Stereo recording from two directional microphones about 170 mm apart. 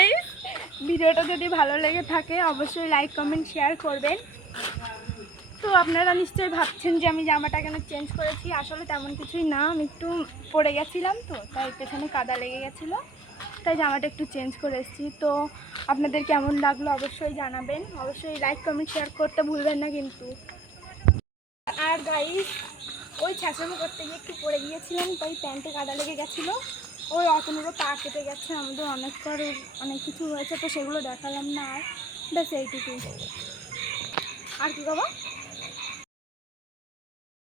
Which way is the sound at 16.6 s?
25° left (ahead or behind).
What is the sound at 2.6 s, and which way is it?
Speech, 45° left (ahead or behind).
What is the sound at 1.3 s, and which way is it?
Speech, 35° left (ahead or behind).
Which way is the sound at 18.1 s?
50° left (ahead or behind).